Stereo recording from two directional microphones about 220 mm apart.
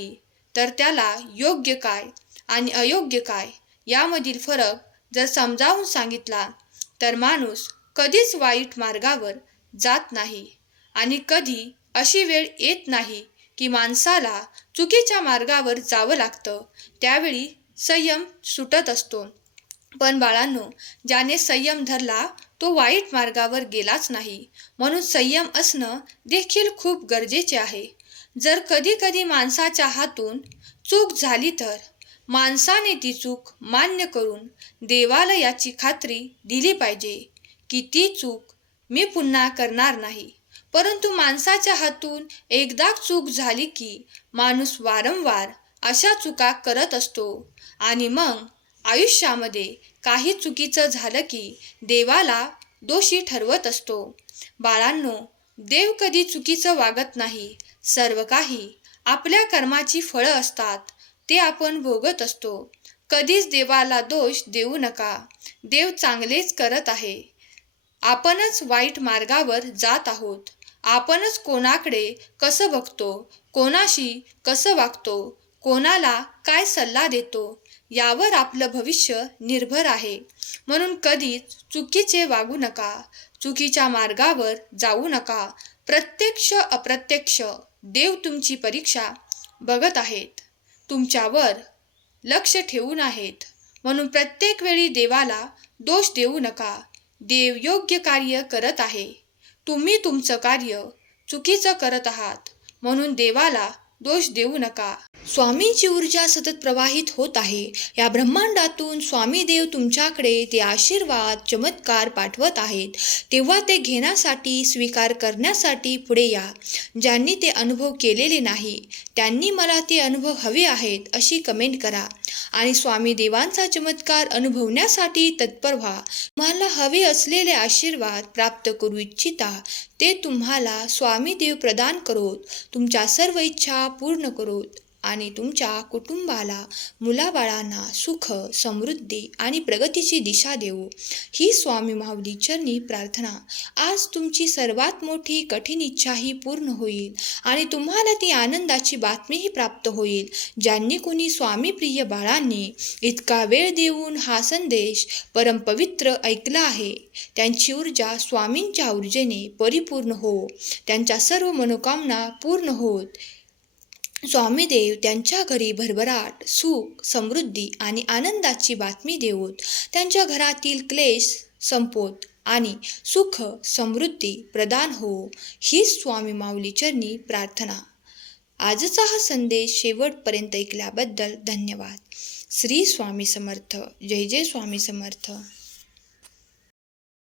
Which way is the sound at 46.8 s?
35° left (ahead or behind).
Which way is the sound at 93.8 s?
40° left (ahead or behind).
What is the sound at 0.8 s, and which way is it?
A woman's voice, 40° left (ahead or behind).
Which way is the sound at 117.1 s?
35° left (ahead or behind).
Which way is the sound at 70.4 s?
40° left (ahead or behind).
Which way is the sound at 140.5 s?
30° left (ahead or behind).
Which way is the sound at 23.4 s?
40° left (ahead or behind).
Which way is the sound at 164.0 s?
30° left (ahead or behind).